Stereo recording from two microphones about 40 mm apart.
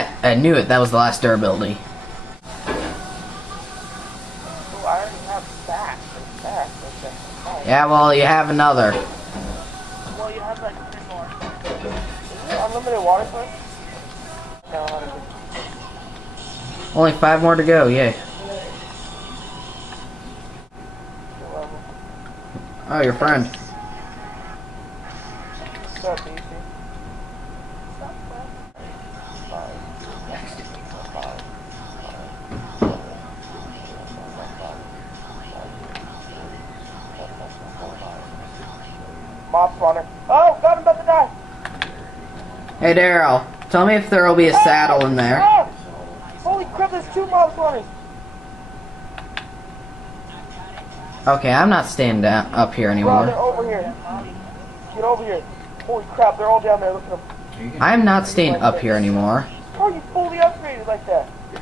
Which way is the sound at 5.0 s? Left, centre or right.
Right.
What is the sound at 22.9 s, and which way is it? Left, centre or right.
Speech, centre.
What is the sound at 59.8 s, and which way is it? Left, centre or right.
Speech, right.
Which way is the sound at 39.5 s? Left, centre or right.
Right.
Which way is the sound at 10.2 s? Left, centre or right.
Right.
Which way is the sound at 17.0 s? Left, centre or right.
Centre.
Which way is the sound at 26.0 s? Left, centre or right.
Right.